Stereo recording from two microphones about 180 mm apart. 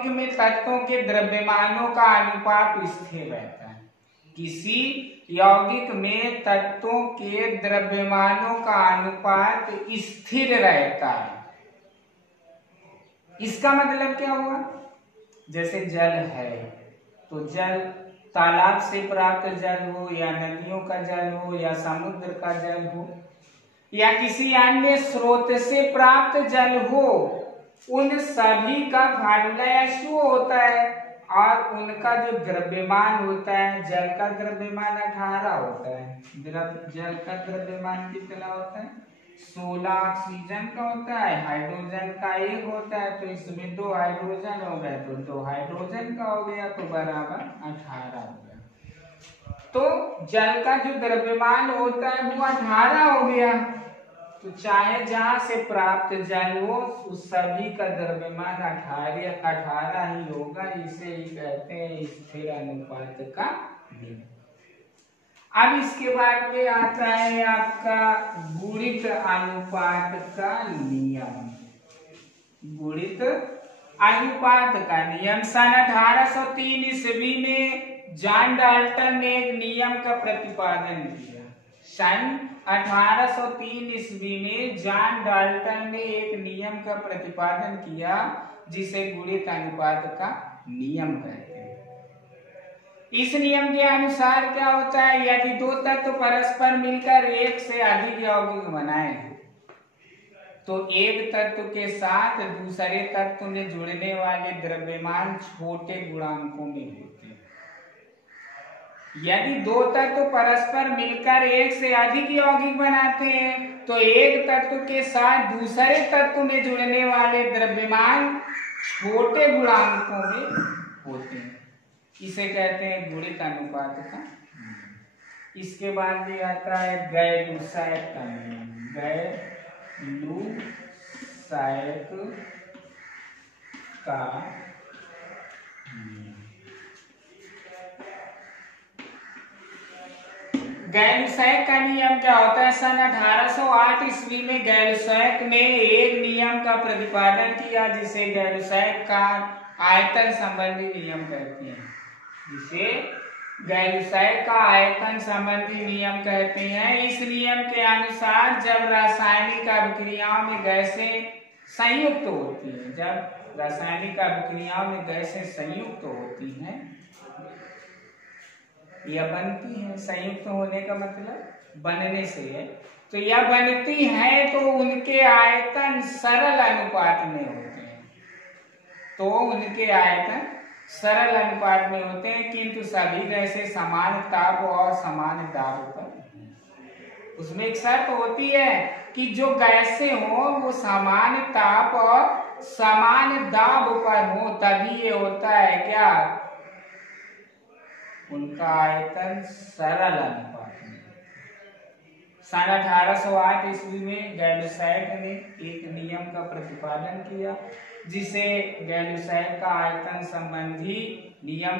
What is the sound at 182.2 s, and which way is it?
Speech, 20° left (ahead or behind).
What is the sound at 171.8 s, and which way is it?
Speech, 20° left (ahead or behind).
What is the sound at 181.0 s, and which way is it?
Speech, 20° left (ahead or behind).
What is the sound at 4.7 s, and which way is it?
Speech, 15° left (ahead or behind).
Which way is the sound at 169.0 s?
20° left (ahead or behind).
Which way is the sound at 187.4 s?
20° left (ahead or behind).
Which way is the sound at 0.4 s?
15° left (ahead or behind).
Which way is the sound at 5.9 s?
15° left (ahead or behind).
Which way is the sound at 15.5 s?
15° left (ahead or behind).